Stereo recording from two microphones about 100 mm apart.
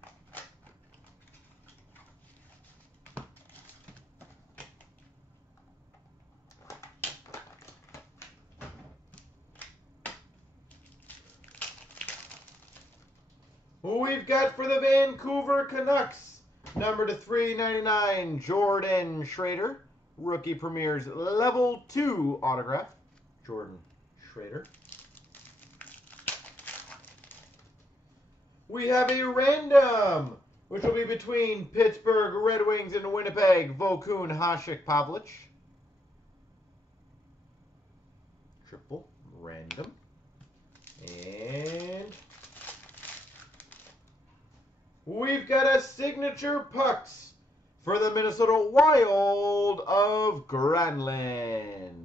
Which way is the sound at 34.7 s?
30° left (ahead or behind).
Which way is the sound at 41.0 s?
20° left (ahead or behind).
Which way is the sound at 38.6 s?
40° left (ahead or behind).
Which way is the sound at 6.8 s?
30° left (ahead or behind).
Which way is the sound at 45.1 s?
35° left (ahead or behind).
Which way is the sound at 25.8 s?
15° left (ahead or behind).